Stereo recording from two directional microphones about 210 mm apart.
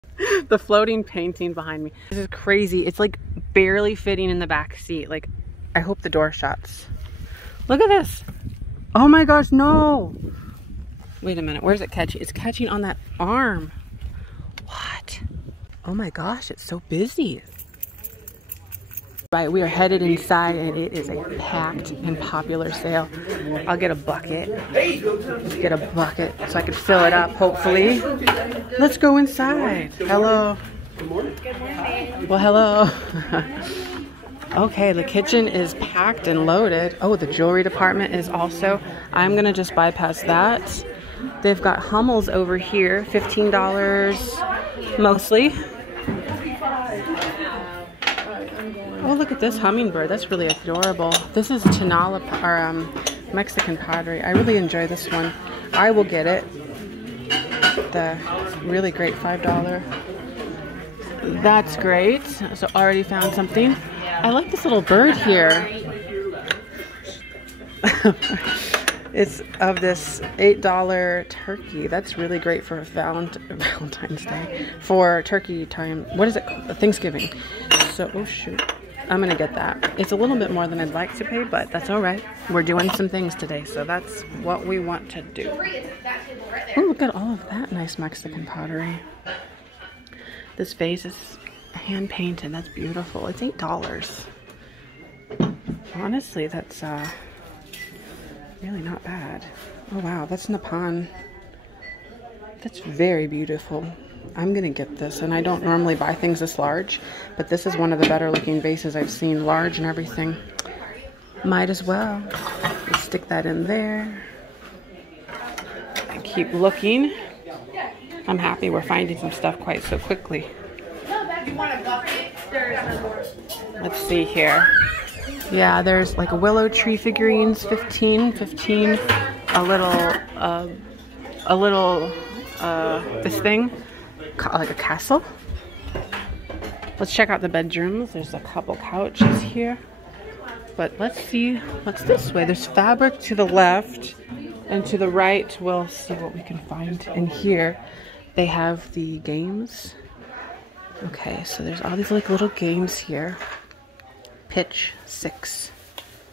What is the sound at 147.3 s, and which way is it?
Speech, 15° left (ahead or behind).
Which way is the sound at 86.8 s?
20° left (ahead or behind).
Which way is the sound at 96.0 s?
10° left (ahead or behind).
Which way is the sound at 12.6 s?
20° left (ahead or behind).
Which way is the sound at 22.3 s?
20° left (ahead or behind).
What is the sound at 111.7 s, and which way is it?
Speech, 20° left (ahead or behind).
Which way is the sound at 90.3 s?
Centre (ahead or behind).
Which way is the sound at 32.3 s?
25° left (ahead or behind).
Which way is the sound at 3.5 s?
5° left (ahead or behind).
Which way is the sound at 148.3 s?
35° left (ahead or behind).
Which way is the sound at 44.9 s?
30° left (ahead or behind).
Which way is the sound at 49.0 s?
35° left (ahead or behind).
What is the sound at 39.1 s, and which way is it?
Speech, 25° left (ahead or behind).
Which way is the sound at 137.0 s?
5° left (ahead or behind).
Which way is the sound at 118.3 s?
10° right (ahead or behind).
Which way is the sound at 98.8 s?
15° left (ahead or behind).